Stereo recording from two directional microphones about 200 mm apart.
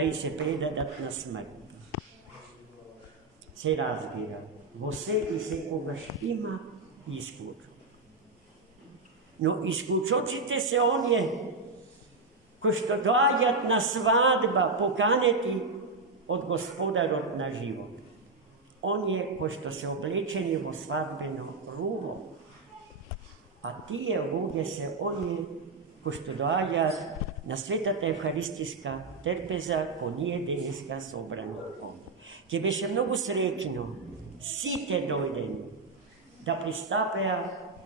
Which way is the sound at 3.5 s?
75° right (ahead or behind).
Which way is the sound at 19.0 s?
80° right.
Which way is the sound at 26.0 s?
70° right (ahead or behind).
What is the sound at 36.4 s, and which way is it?
Speech, 75° right (ahead or behind).